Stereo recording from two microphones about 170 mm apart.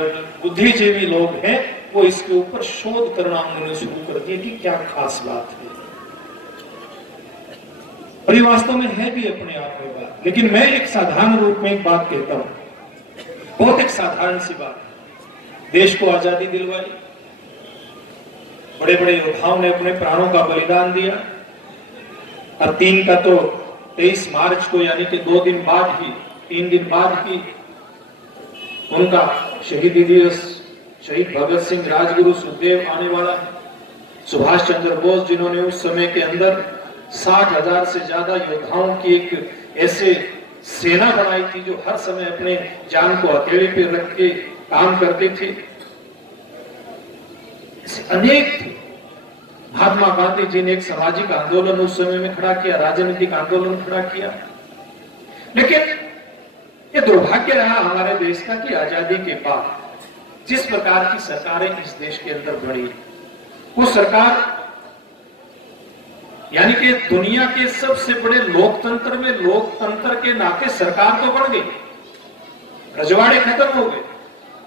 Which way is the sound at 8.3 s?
45° left (ahead or behind).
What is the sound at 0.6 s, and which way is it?
A man's voice, 45° left (ahead or behind).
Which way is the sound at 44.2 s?
30° left (ahead or behind).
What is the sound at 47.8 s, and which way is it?
A man's voice, 35° left (ahead or behind).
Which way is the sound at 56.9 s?
30° left (ahead or behind).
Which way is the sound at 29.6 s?
30° left (ahead or behind).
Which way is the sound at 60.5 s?
30° left (ahead or behind).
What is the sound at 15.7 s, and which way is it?
A man's voice, 45° left (ahead or behind).